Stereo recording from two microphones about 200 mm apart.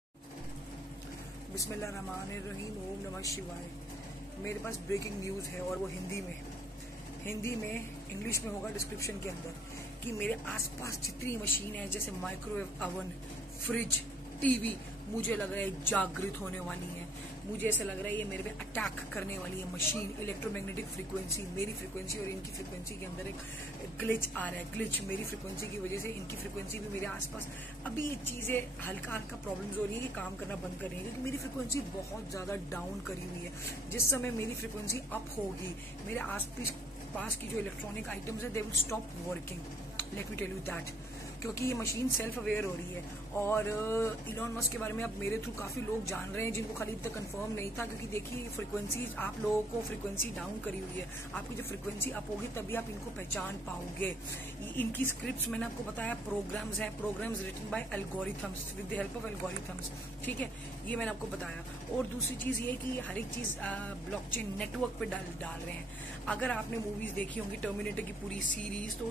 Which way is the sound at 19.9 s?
10° left (ahead or behind).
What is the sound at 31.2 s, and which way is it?
Speech, 15° left (ahead or behind).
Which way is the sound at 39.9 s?
10° left (ahead or behind).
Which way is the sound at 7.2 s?
10° left (ahead or behind).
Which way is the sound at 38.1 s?
10° left (ahead or behind).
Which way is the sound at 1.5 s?
15° left (ahead or behind).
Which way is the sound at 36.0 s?
10° left (ahead or behind).